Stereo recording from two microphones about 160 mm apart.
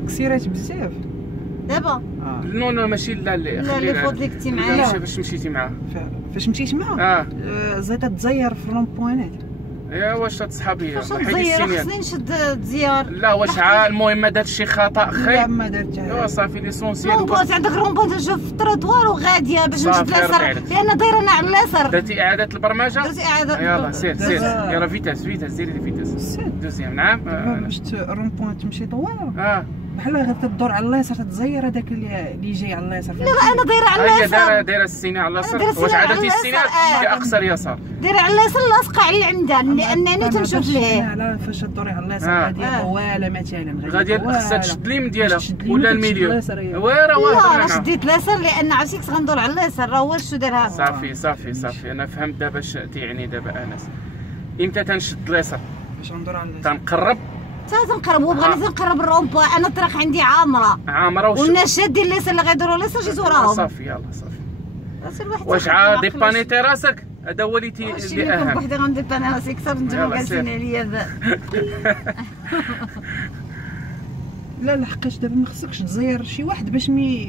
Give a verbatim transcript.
قصيرات بزاف دابا اه نو نو ماشي لا اللي لا اللي فوت اللي كنتي معايا فاش مشيتي معاه فاش مشيت معاه اه زيت تزير في الرومبوانات ايوا واش تصحابيه واش تزير خصني نشد تزيار لا واش عا المهم ما دارتش شي خطا خايب لا ما درتها ايوا صافي ليسونسيال رومبوات عندك رومبوات جا في التروطوار وغاديه باش نشد اليسار لان دايره انا على اليسار درتي اعاده البرمجه درتي اعاده يلاه سير سير يلاه فيتاس فيتاس ديري فيتاس دوزيام نعم باش الرومبوان تمشي طوال اه بحال غير تدور على اليسار تتزير هذاك اللي جاي على اليسار لا انا دايره على اليسار هي دايره دايره السينه على اليسار واش عادتي السينه في اقصى اليسار دايره على اليسار لاصقه على العمدان لانني تنشوف ليه على فاش تدوري على اليسار غاديه طواله مثلا غاديه خصها تشد اليمين ديالها ولا الميليو وي راه واحد لا شديت اليسار لان عرفتي خص غندور على اليسار راه هو شنو دارها صافي صافي صافي انا فهمت دابا اش تيعني دابا انس امتى تنشد اليسار باش ندور على اليسار تنقرب حتى تنقرب وبغينا نقرب الرومبوا انا الطريق عندي عامره عامره والناس شادين اليسار اللي غيدوروا اليسار جيت وراهم صافي يلاه صافي واش عا ديبانيتي راسك هذا هو اللي تي اللي اهم وحده غنديباني راسي اكثر نتوما جالسين عليا لا لحقاش دابا ما خصكش تزير شي واحد باش مي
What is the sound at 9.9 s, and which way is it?
Speech, 15° right (ahead or behind).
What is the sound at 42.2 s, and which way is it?
Speech, 15° right (ahead or behind).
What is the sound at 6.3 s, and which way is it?
Speech, 55° right (ahead or behind).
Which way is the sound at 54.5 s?
15° right (ahead or behind).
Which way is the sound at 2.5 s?
15° right (ahead or behind).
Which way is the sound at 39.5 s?
25° left (ahead or behind).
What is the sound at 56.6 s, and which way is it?
Speech, 15° right (ahead or behind).